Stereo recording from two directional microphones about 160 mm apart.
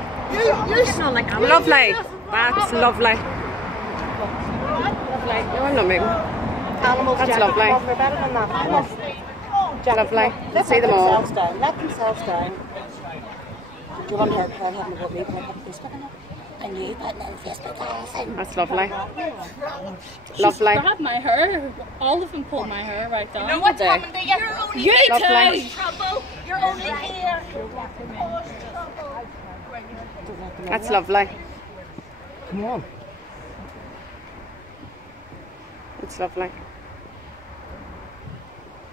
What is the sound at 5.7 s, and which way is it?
Speech, 20° right (ahead or behind).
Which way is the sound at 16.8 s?
30° right (ahead or behind).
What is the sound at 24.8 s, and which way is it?
Speech, 45° right (ahead or behind).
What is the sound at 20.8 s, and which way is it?
Speech, 40° right (ahead or behind).